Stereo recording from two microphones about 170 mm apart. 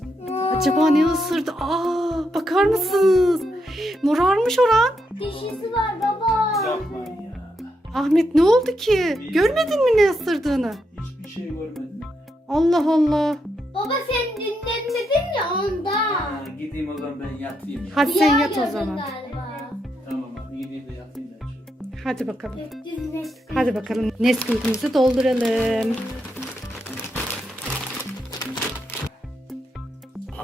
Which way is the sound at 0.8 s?
Centre (ahead or behind).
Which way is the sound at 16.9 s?
10° left (ahead or behind).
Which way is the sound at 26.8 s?
10° left (ahead or behind).